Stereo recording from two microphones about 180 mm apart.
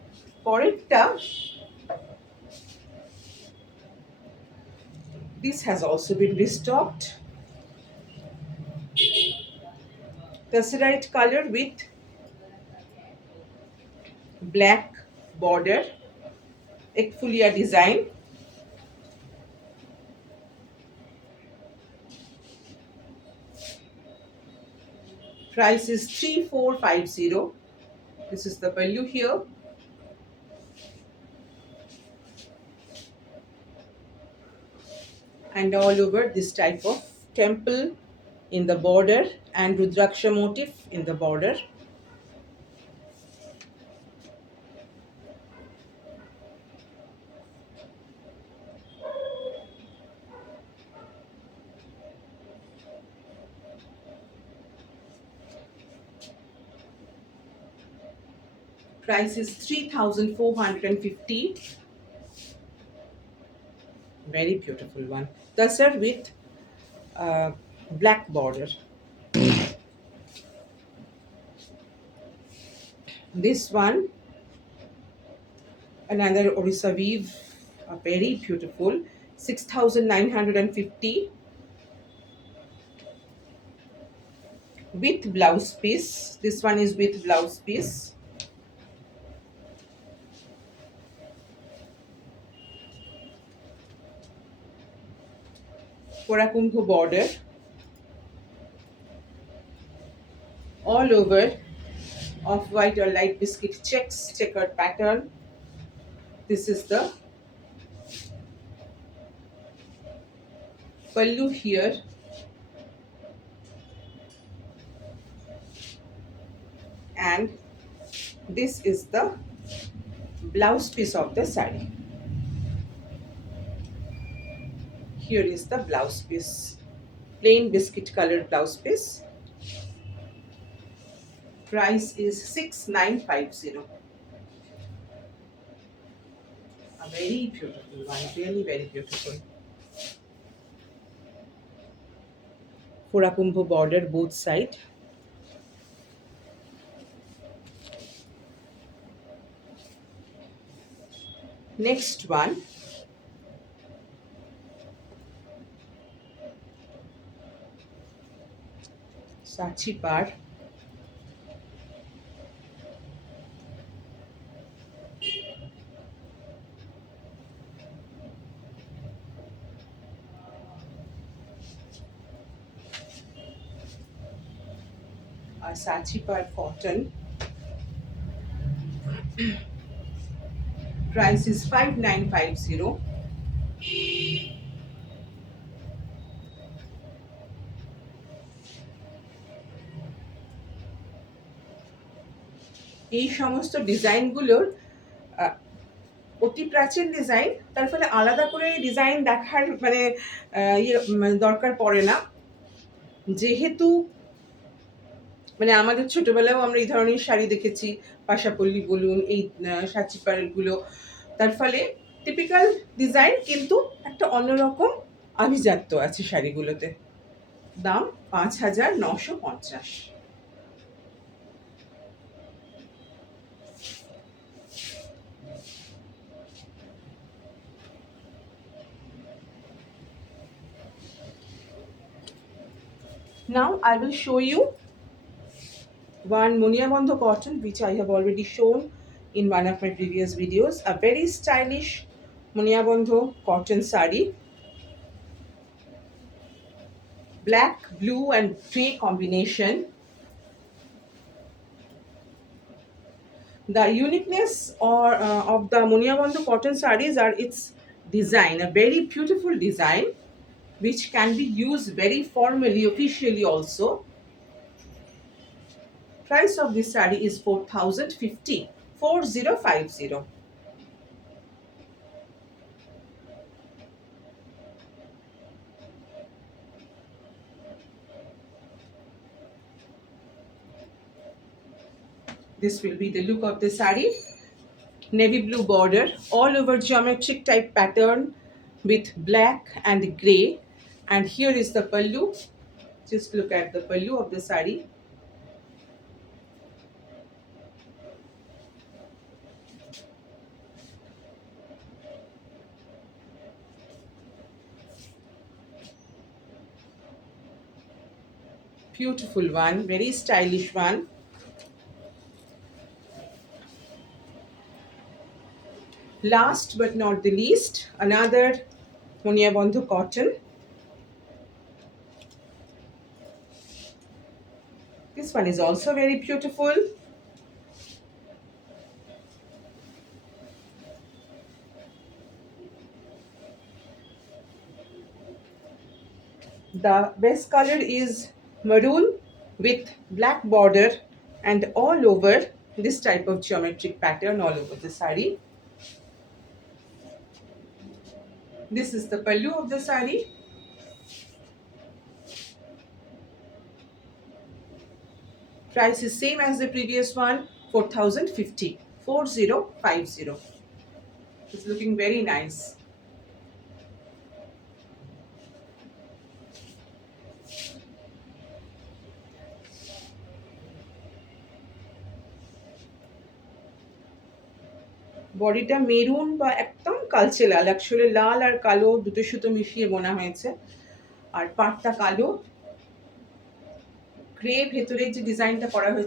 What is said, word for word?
পরেরটা, this has also been restocked. Tesseract color with black border, Ekfulia design. Price is three four five zero. This is the value here. And all over this type of temple in the border and Rudraksha motif in the border. Price is three thousand four hundred fifty. Very beautiful one. Tasar with uh, black border. This one, another Orissa weave, uh, very beautiful. six thousand nine hundred fifty with blouse piece. This one is with blouse piece. Korakumbho border all over of white or light biscuit checks, checkered pattern. This is the pallu here. And this is the blouse piece of the saree. Here is the blouse piece, plain biscuit colored blouse piece. Price is six nine five zero. A very beautiful one, really very beautiful. Korakumbho border both side. Next one, Sachi par. A Sachi par cotton. Price is five nine five zero. এই সমস্ত ডিজাইনগুলোর অতি প্রাচীন design, তার ফলে আলাদা করে design দেখার মানে দরকার পড়ে না। যেহেতু মানে আমাদের ছোটোবেলায়ও আমরা এই ধরনের শাড়ি দেখেছি, পাশাপল্লি বলুন, এই সাঁচি পাড়গুলো। তার ফলে টিপিক্যাল ডিজাইন কিন্তু একটা অন্যরকম আভিজাত্য আছে শাড়িগুলোতে। দাম পাঁচ হাজার নশো পঞ্চাশ। Now I will show you one Moniabandha cotton which I have already shown in one of my previous videos. A very stylish Moniabandha cotton sari. Black, blue and grey combination. The uniqueness or uh, of the Moniabandha cotton sarees are its design, a very beautiful design which can be used very formally, officially also. Price of this saree is four thousand fifty, four thousand fifty. This will be the look of the saree. Navy blue border, all over geometric type pattern with black and grey. And here is the pallu. Just look at the pallu of the saree. Beautiful one, very stylish one. Last but not the least, another Moniabandha cotton. This one is also very beautiful. The best color is maroon with black border and all over this type of geometric pattern all over the saree. This is the pallu of the saree. Price is same as the previous one, four thousand fifty, four thousand fifty. It's looking very nice. বডিটা maroon বা একদম কালচে লাল, actually লাল আর কালো দুটো সুতো মিশিয়ে বোনা হয়েছে, আর পাটটা কালো, গ্রে ভেতরে যে ডিজাইনটা করা হয়েছে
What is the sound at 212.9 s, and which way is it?
Speech, 20° right (ahead or behind).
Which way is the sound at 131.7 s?
10° right (ahead or behind).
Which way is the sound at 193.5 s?
20° right (ahead or behind).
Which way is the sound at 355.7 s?
25° right (ahead or behind).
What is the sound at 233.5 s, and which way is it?
A woman's voice, 10° left (ahead or behind).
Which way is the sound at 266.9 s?
20° right (ahead or behind).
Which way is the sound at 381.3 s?
15° right (ahead or behind).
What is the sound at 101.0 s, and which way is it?
Speech, 15° right (ahead or behind).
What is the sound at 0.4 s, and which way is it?
Speech, 10° right (ahead or behind).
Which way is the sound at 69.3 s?
20° right (ahead or behind).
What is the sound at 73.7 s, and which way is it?
Speech, 20° right (ahead or behind).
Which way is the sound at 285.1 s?
25° right (ahead or behind).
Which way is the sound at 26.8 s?
20° right (ahead or behind).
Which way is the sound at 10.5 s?
15° right (ahead or behind).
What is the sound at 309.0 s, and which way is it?
Speech, 25° right (ahead or behind).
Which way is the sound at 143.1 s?
35° right (ahead or behind).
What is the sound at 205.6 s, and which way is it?
Speech, 20° right (ahead or behind).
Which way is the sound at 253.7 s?
20° right (ahead or behind).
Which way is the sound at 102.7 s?
20° right (ahead or behind).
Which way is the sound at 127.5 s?
20° right (ahead or behind).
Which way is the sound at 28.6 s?
20° right (ahead or behind).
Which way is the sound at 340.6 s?
15° right (ahead or behind).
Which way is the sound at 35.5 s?
15° right (ahead or behind).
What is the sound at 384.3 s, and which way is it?
A woman's voice, 10° right (ahead or behind).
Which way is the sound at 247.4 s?
15° right (ahead or behind).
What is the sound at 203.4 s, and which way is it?
Speech, 20° right (ahead or behind).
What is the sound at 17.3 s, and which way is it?
Speech, 15° right (ahead or behind).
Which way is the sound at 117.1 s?
15° right (ahead or behind).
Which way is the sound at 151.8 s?
20° right (ahead or behind).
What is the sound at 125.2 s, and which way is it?
Speech, 20° right (ahead or behind).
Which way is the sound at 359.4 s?
20° right (ahead or behind).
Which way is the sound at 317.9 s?
20° right (ahead or behind).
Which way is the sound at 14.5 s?
10° right (ahead or behind).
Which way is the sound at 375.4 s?
15° right (ahead or behind).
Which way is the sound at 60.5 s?
15° right (ahead or behind).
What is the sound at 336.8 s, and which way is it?
A woman's voice, 10° right (ahead or behind).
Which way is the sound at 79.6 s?
15° right (ahead or behind).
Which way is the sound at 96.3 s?
15° right (ahead or behind).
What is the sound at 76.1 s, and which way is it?
Speech, 20° right (ahead or behind).